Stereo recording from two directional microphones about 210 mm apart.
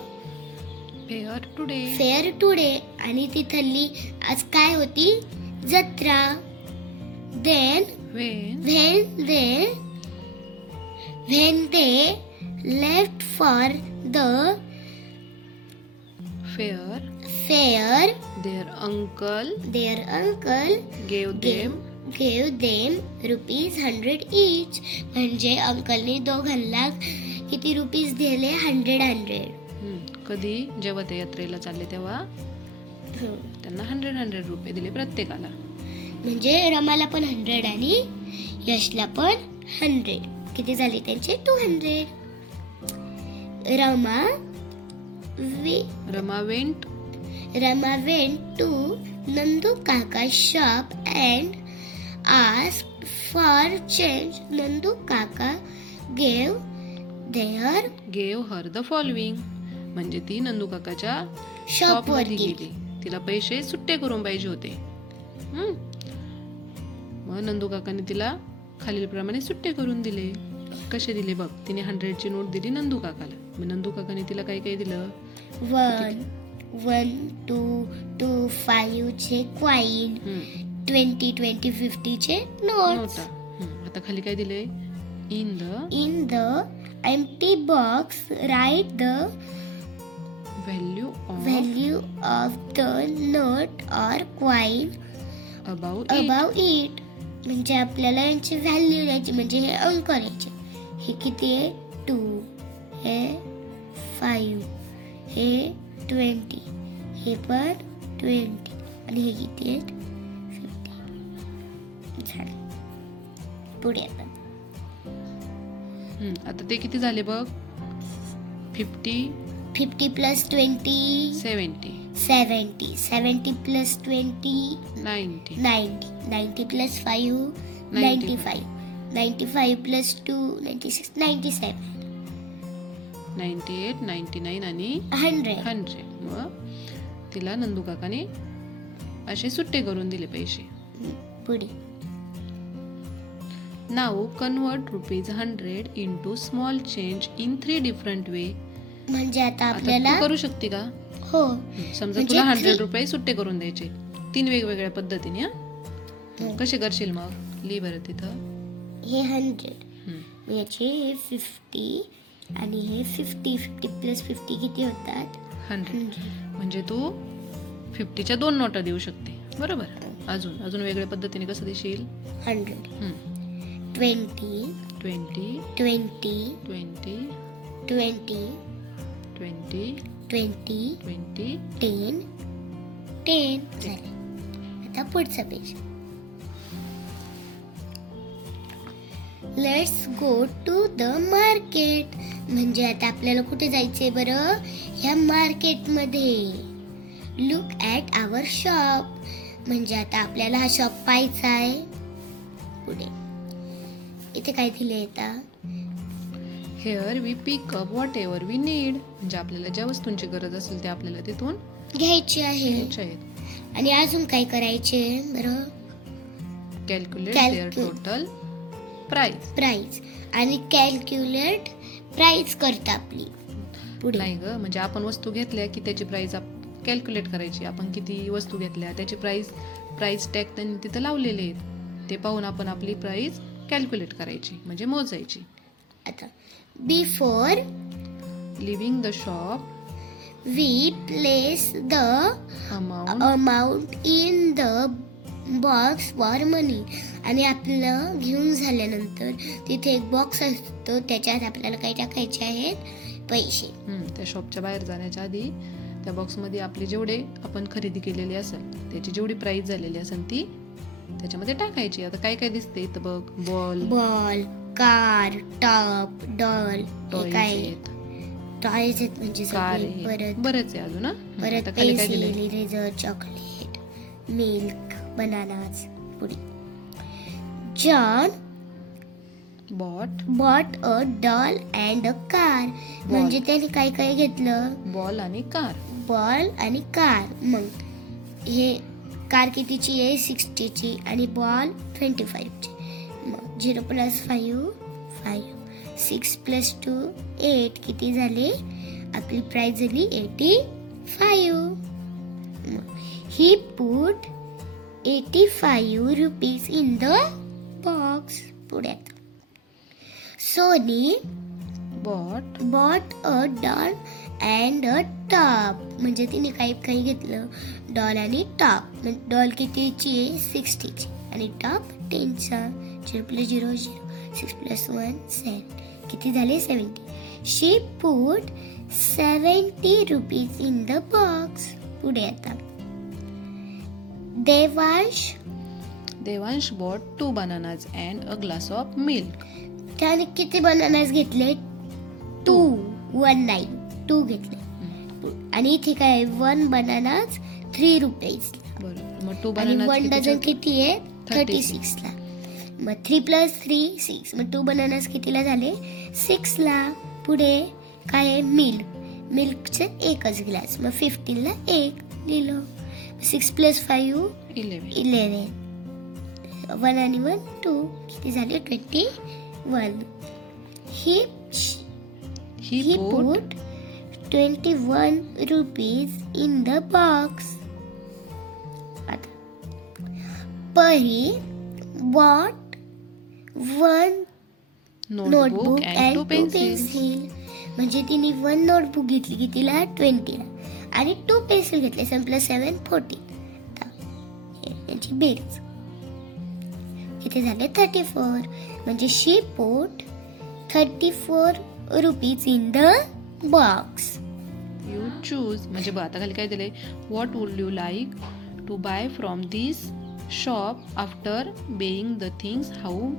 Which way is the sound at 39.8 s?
55° right (ahead or behind).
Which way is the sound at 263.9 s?
45° right (ahead or behind).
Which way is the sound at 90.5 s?
Centre (ahead or behind).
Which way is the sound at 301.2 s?
55° right (ahead or behind).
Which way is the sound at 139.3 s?
5° left (ahead or behind).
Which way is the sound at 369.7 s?
65° right (ahead or behind).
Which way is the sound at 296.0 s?
55° right (ahead or behind).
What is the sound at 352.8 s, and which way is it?
A woman's voice, 65° right (ahead or behind).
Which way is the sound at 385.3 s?
60° right (ahead or behind).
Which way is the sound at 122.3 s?
55° right (ahead or behind).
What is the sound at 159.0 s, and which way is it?
A child's voice, 65° right (ahead or behind).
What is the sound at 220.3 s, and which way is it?
Speech, 50° right (ahead or behind).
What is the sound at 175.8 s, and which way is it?
Speech, 55° right (ahead or behind).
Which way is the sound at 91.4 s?
65° right (ahead or behind).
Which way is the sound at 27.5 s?
60° right (ahead or behind).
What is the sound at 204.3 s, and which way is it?
A woman's voice, 50° right (ahead or behind).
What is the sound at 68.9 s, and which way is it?
Speech, 5° left (ahead or behind).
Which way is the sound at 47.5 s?
55° right (ahead or behind).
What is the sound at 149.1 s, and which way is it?
A woman's voice, 60° right (ahead or behind).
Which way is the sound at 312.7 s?
60° right (ahead or behind).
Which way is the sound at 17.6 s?
60° right (ahead or behind).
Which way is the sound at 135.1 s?
60° right (ahead or behind).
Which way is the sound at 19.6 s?
60° right (ahead or behind).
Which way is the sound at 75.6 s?
60° right (ahead or behind).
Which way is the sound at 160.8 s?
65° right (ahead or behind).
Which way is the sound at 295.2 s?
55° right (ahead or behind).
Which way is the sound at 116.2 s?
5° left (ahead or behind).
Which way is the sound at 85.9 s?
65° right (ahead or behind).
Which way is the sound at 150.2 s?
Centre (ahead or behind).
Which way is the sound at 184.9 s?
50° right (ahead or behind).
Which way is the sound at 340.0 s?
55° right (ahead or behind).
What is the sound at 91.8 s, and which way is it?
Speech, 65° right (ahead or behind).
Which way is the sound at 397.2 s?
60° right (ahead or behind).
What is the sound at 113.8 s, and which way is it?
Speech, 65° right (ahead or behind).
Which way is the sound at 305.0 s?
60° right (ahead or behind).